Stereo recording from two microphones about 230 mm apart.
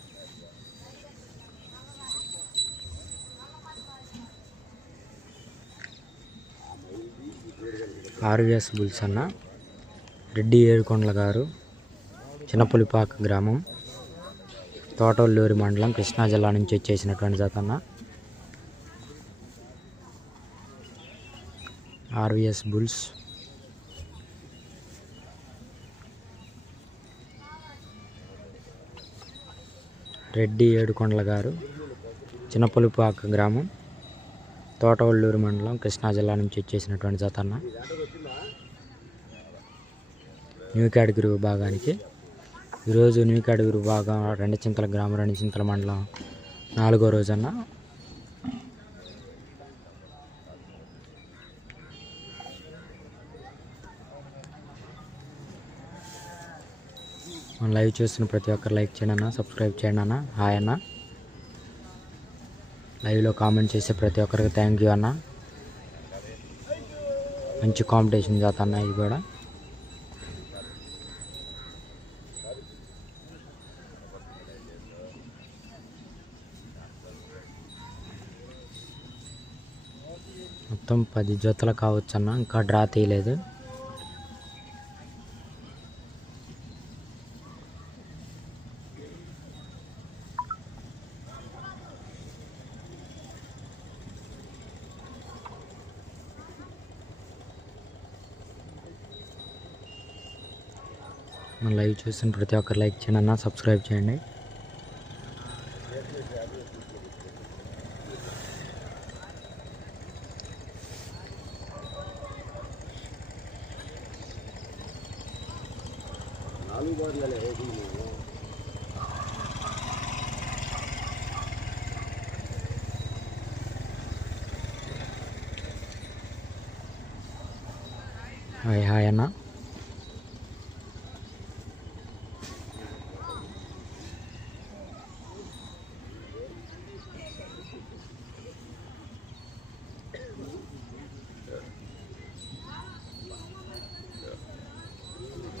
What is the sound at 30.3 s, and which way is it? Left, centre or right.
Speech, centre.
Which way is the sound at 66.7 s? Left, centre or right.
Left.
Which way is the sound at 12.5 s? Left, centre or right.
Centre.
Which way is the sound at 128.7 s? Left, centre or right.
Centre.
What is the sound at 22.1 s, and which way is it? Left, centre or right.
Speech, centre.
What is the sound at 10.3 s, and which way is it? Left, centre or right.
Speech, centre.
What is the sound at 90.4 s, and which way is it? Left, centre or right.
Telephone dialing, centre.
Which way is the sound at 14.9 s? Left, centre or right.
Centre.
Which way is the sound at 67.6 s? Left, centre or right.
Centre.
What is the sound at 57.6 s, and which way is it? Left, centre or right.
Speech, centre.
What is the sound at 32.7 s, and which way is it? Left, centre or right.
Speech, centre.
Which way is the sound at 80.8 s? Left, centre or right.
Centre.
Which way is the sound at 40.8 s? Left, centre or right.
Centre.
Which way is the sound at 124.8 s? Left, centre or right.
Left.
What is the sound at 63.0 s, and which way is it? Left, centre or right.
Speech, centre.